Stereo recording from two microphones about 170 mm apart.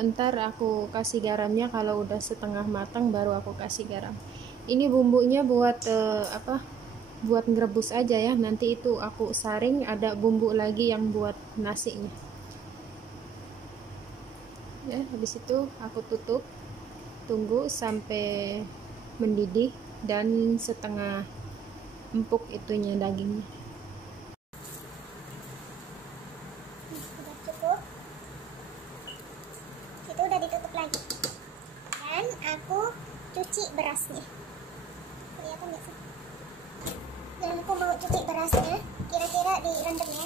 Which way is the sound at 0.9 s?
20° right (ahead or behind).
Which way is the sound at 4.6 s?
20° right (ahead or behind).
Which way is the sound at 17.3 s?
20° right (ahead or behind).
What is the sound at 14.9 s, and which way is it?
A woman's voice, 20° right (ahead or behind).